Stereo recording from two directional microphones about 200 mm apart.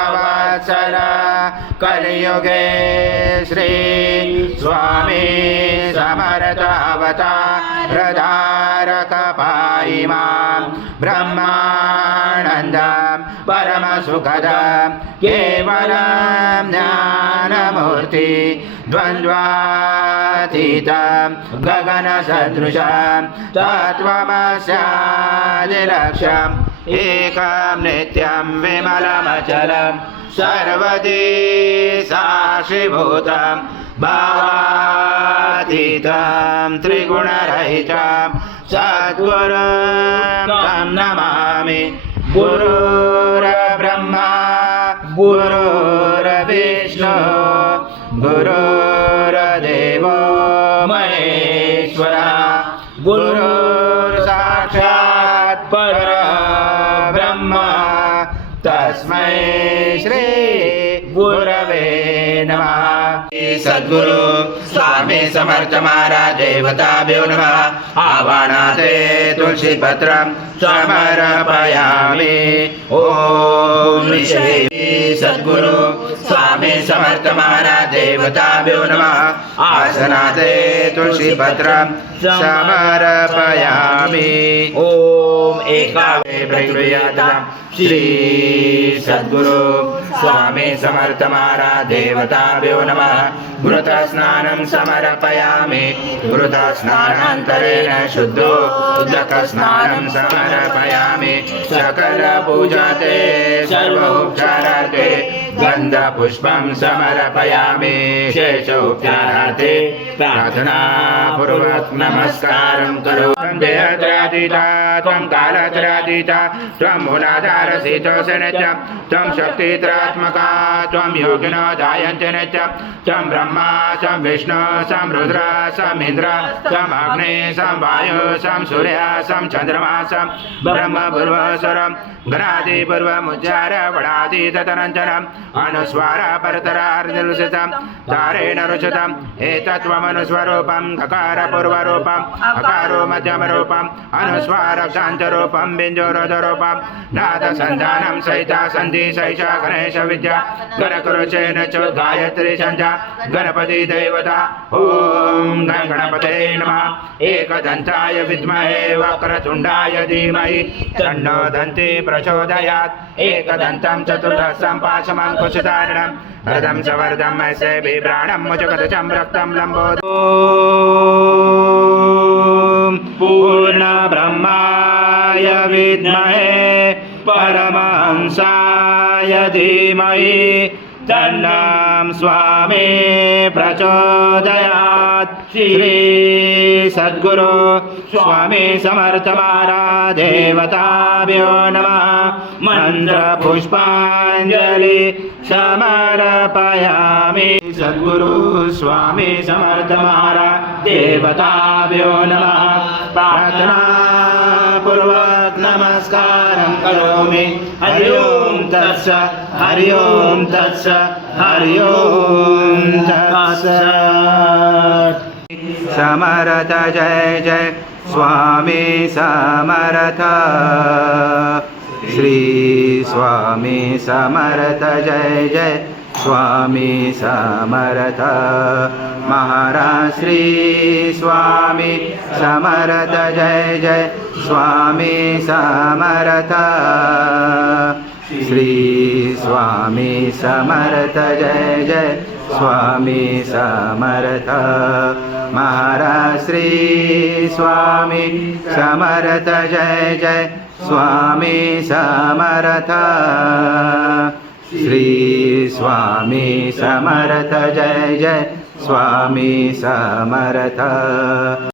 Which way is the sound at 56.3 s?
45° right (ahead or behind).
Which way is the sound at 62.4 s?
45° right (ahead or behind).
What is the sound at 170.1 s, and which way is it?
Mantra, 35° right (ahead or behind).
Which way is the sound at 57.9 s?
50° right (ahead or behind).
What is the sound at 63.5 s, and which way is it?
Mantra, 25° right (ahead or behind).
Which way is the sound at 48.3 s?
40° right (ahead or behind).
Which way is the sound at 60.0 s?
45° right (ahead or behind).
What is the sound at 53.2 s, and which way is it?
Mantra, 45° right (ahead or behind).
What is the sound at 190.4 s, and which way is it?
Speech, 30° right (ahead or behind).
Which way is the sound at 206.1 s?
30° right (ahead or behind).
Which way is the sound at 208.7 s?
30° right (ahead or behind).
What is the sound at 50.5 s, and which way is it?
Music, 40° right (ahead or behind).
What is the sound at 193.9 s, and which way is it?
Mantra, 30° right (ahead or behind).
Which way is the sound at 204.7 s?
30° right (ahead or behind).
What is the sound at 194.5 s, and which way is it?
Speech, 30° right (ahead or behind).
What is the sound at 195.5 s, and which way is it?
Mantra, 30° right (ahead or behind).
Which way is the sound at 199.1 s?
30° right (ahead or behind).